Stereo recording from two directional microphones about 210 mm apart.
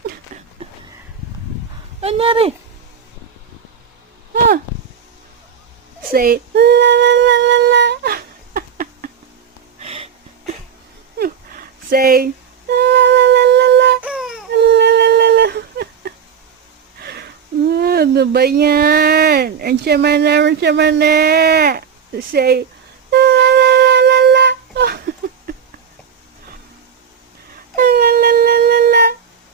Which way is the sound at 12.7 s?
55° right (ahead or behind).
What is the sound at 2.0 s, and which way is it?
Speech, 30° right (ahead or behind).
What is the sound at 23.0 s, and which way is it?
Wind instrument, 50° right (ahead or behind).